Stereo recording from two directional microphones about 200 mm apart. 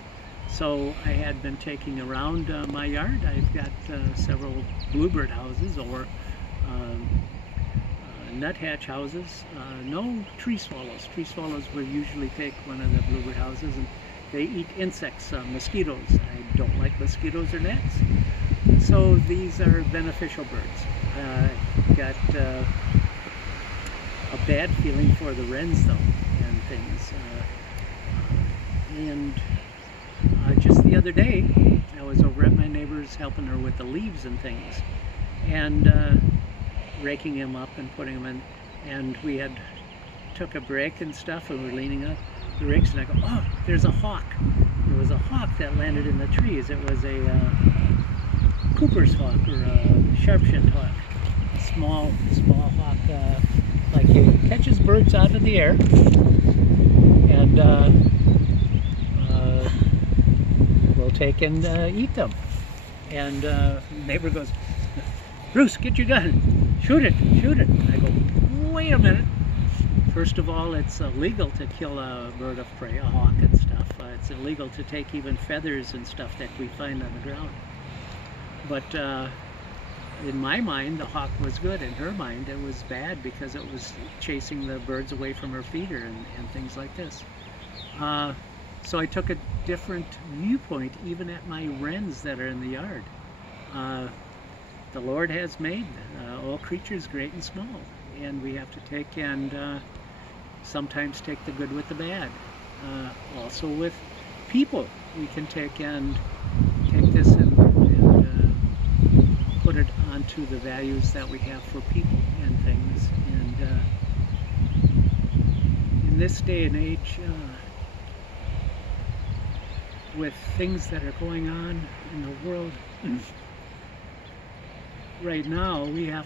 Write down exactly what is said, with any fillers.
So I had been taking around uh, my yard. I've got uh, several bluebird houses or um, uh, nuthatch houses. Uh, no tree swallows. Tree swallows will usually take one of the bluebird houses, and they eat insects, uh, mosquitoes. I don't like mosquitoes or gnats. So these are beneficial birds. Uh, got uh, a bad feeling for the wrens though, and things. Uh, uh, and uh, just the other day, I was over at my neighbor's helping her with the leaves and things, and uh, raking them up and putting them in. And we had took a break and stuff, and we're leaning up the rakes, and I go, oh, there's a hawk. There was a hawk that landed in the trees. It was a uh, Cooper's hawk, or a sharp-shinned hawk. A small, small hawk, uh, like it catches birds out of the air, and uh, uh, will take and uh, eat them. And uh, the neighbor goes, Bruce, get your gun, shoot it, shoot it. And I go, wait a minute. First of all, it's illegal to kill a bird of prey, a hawk and stuff. Uh, it's illegal to take even feathers and stuff that we find on the ground. But uh, in my mind, the hawk was good. In her mind, it was bad because it was chasing the birds away from her feeder and, and things like this. Uh, so I took a different viewpoint even at my wrens that are in the yard. Uh, the Lord has made uh, all creatures great and small, and we have to take and uh, sometimes take the good with the bad. Uh, also with people, we can take and take this and, and uh, put it onto the values that we have for people and things. And uh, in this day and age, uh, with things that are going on in the world right now, we have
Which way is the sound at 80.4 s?
10° left (ahead or behind).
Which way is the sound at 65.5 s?
Centre (ahead or behind).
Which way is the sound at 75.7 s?
10° left (ahead or behind).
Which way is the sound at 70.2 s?
10° left (ahead or behind).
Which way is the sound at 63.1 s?
5° left (ahead or behind).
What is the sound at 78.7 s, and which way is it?
Speech, 10° left (ahead or behind).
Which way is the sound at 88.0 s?
15° left (ahead or behind).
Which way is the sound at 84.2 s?
10° left (ahead or behind).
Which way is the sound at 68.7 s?
10° left (ahead or behind).